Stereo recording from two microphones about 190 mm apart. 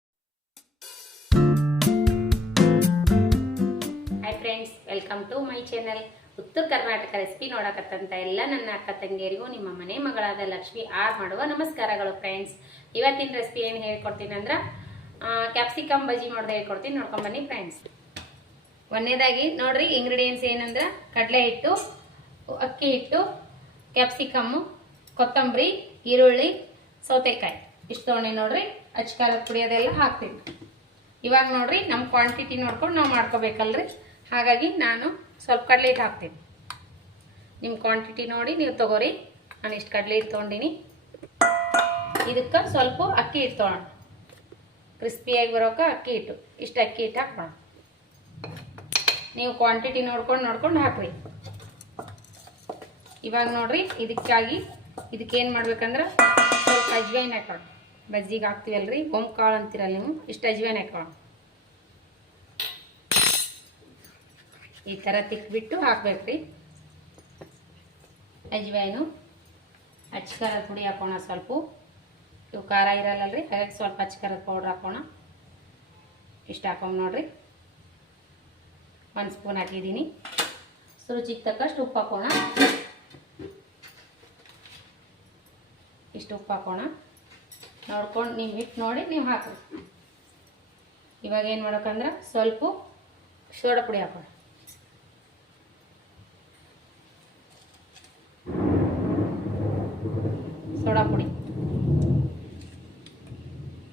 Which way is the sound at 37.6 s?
60° right (ahead or behind).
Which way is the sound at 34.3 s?
60° right (ahead or behind).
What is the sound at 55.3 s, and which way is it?
A woman's voice, 50° right (ahead or behind).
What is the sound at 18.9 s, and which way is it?
A woman's voice, 55° right (ahead or behind).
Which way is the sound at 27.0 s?
50° right (ahead or behind).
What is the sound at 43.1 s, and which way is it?
A woman's voice, 50° right (ahead or behind).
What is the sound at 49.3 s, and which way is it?
A woman's voice, 55° right (ahead or behind).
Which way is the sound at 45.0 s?
50° right (ahead or behind).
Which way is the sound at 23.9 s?
50° right (ahead or behind).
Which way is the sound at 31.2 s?
60° right (ahead or behind).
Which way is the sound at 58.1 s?
50° right (ahead or behind).